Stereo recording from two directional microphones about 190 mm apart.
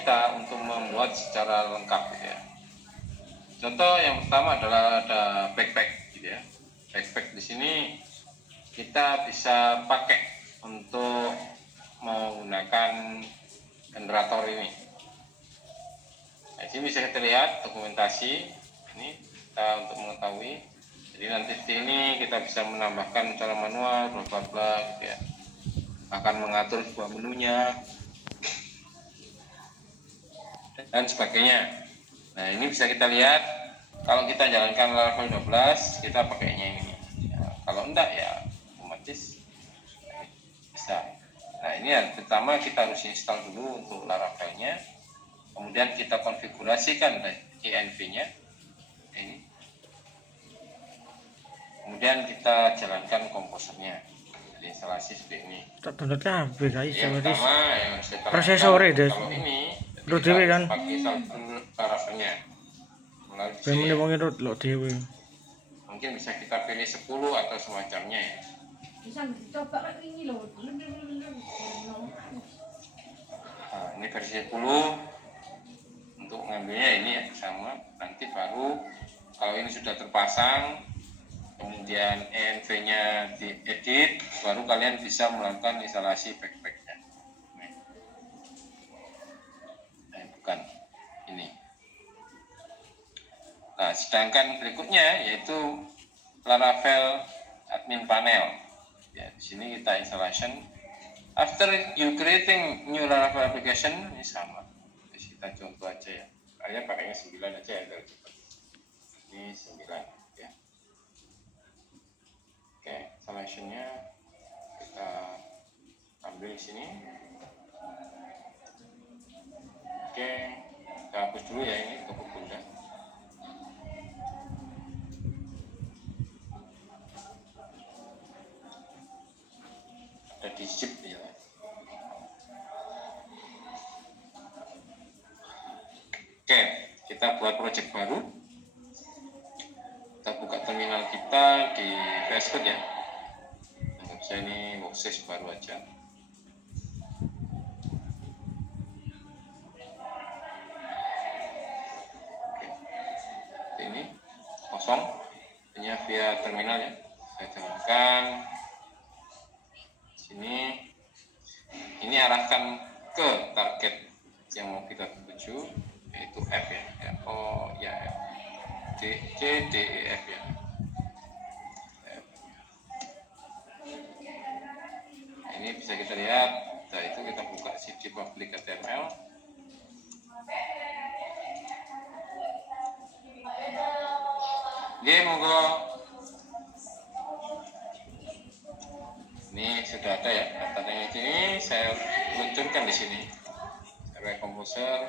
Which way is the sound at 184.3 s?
10° right (ahead or behind).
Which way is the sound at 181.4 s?
10° right (ahead or behind).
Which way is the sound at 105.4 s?
10° left (ahead or behind).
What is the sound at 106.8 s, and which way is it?
A man's voice, 10° left (ahead or behind).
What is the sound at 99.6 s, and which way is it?
Speech, 10° right (ahead or behind).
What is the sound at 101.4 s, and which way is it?
Speech, 10° right (ahead or behind).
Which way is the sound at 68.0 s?
10° right (ahead or behind).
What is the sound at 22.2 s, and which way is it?
A man's voice, 10° left (ahead or behind).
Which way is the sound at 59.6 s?
15° left (ahead or behind).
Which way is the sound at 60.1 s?
10° right (ahead or behind).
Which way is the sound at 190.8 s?
10° right (ahead or behind).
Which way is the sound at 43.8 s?
10° left (ahead or behind).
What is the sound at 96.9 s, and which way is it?
Speech, 5° right (ahead or behind).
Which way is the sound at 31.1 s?
15° left (ahead or behind).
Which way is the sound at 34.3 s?
10° left (ahead or behind).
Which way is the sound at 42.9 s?
10° right (ahead or behind).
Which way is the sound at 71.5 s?
10° right (ahead or behind).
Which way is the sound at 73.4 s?
15° left (ahead or behind).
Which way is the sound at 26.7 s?
15° left (ahead or behind).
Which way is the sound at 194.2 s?
10° right (ahead or behind).